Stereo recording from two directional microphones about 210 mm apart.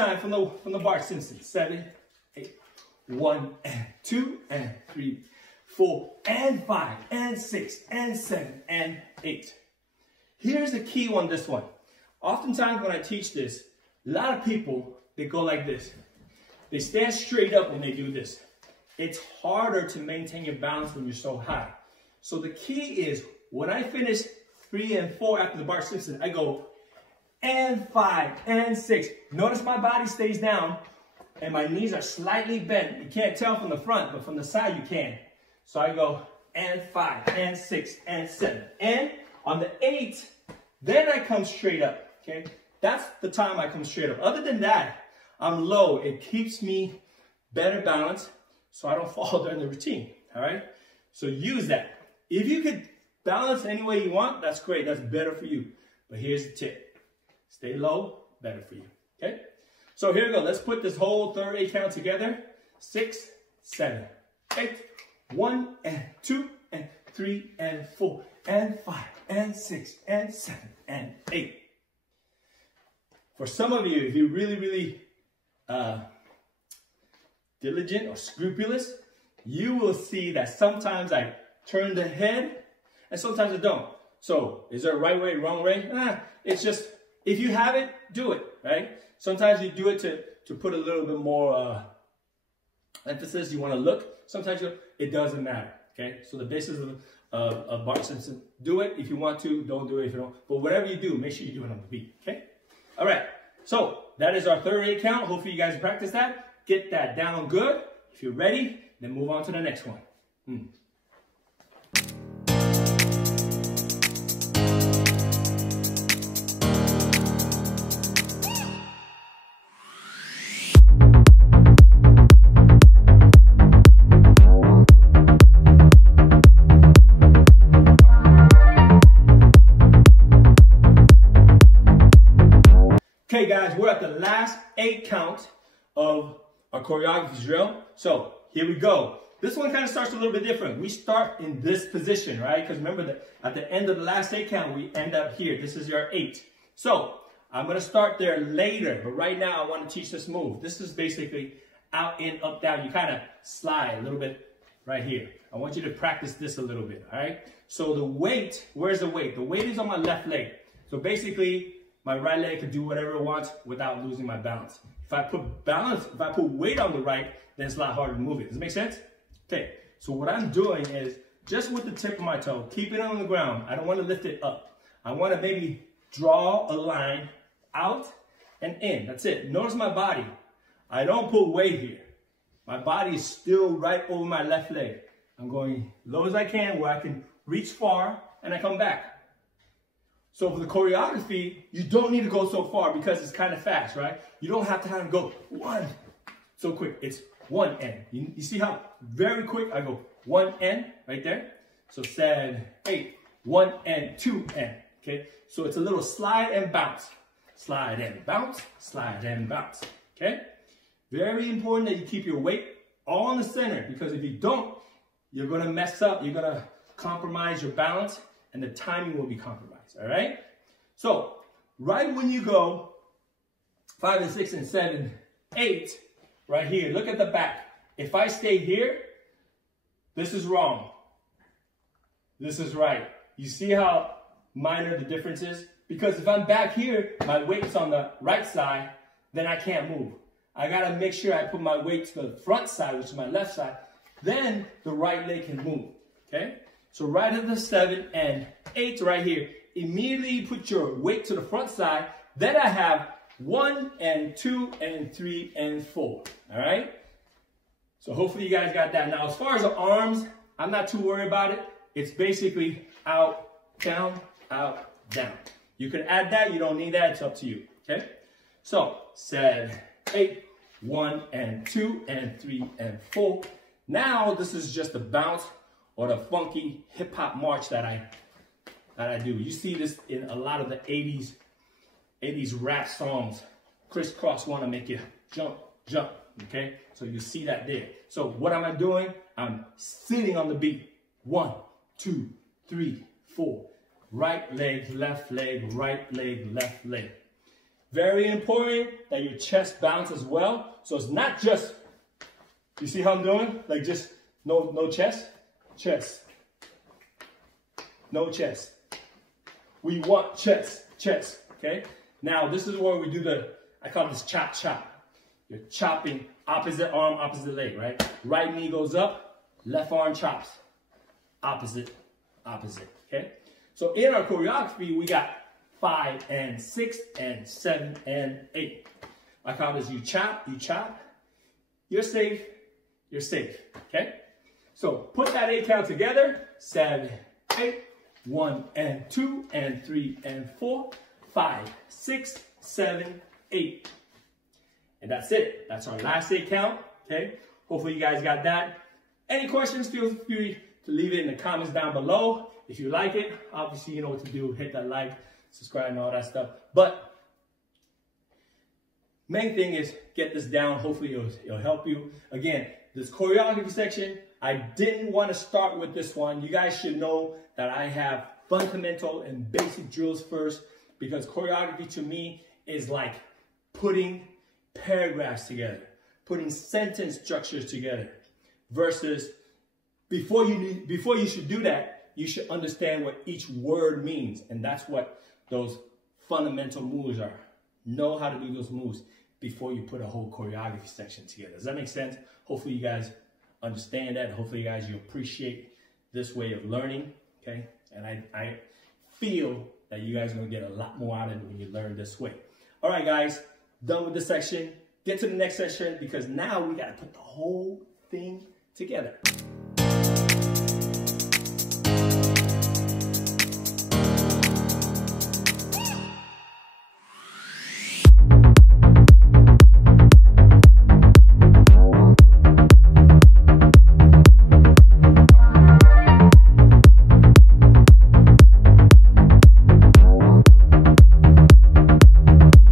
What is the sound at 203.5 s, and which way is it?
Speech, 15° right (ahead or behind).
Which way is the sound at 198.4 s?
15° right (ahead or behind).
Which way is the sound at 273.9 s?
20° right (ahead or behind).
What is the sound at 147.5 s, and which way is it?
Speech, 20° right (ahead or behind).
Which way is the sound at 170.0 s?
15° right (ahead or behind).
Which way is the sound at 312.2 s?
20° right (ahead or behind).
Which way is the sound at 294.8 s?
15° right (ahead or behind).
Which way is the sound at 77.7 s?
20° right (ahead or behind).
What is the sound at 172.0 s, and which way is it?
A man's voice, 15° right (ahead or behind).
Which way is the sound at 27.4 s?
15° right (ahead or behind).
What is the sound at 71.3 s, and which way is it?
Speech, 15° left (ahead or behind).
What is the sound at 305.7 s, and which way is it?
Speech, 20° right (ahead or behind).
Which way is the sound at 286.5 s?
15° right (ahead or behind).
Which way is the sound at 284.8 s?
20° right (ahead or behind).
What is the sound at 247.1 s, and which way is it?
A man's voice, 15° right (ahead or behind).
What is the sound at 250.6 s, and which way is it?
Speech, 20° right (ahead or behind).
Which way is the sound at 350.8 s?
20° right (ahead or behind).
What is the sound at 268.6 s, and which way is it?
Speech, 20° right (ahead or behind).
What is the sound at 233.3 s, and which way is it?
A man's voice, 20° right (ahead or behind).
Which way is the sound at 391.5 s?
20° right (ahead or behind).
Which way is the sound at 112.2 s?
5° right (ahead or behind).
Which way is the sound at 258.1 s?
15° right (ahead or behind).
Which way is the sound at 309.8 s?
20° right (ahead or behind).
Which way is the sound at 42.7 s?
20° right (ahead or behind).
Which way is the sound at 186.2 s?
10° right (ahead or behind).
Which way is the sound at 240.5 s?
20° right (ahead or behind).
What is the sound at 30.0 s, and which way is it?
Speech, 15° right (ahead or behind).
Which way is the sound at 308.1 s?
20° right (ahead or behind).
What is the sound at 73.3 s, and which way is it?
A man's voice, 20° right (ahead or behind).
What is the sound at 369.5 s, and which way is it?
Speech, 20° right (ahead or behind).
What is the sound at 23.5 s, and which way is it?
Speech, 20° right (ahead or behind).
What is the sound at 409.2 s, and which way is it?
Music, 5° right (ahead or behind).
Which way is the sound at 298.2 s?
20° right (ahead or behind).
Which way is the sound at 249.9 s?
20° right (ahead or behind).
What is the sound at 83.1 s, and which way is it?
A man's voice, 20° right (ahead or behind).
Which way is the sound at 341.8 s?
15° right (ahead or behind).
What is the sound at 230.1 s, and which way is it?
A man's voice, 15° right (ahead or behind).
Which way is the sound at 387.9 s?
20° right (ahead or behind).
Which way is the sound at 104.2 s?
20° right (ahead or behind).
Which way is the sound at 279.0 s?
20° right (ahead or behind).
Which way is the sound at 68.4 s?
15° right (ahead or behind).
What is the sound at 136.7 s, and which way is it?
Speech, 20° right (ahead or behind).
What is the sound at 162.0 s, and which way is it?
A man's voice, 15° right (ahead or behind).